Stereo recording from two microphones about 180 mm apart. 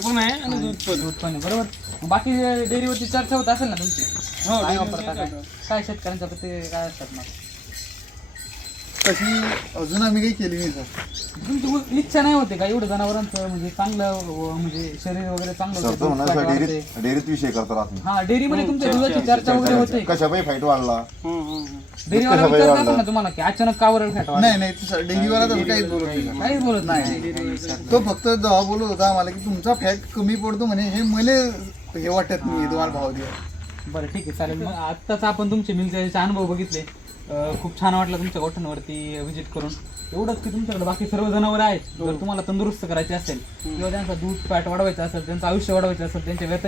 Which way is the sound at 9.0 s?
15° right (ahead or behind).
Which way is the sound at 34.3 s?
20° left (ahead or behind).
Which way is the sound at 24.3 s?
10° left (ahead or behind).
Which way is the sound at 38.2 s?
5° right (ahead or behind).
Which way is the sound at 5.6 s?
20° left (ahead or behind).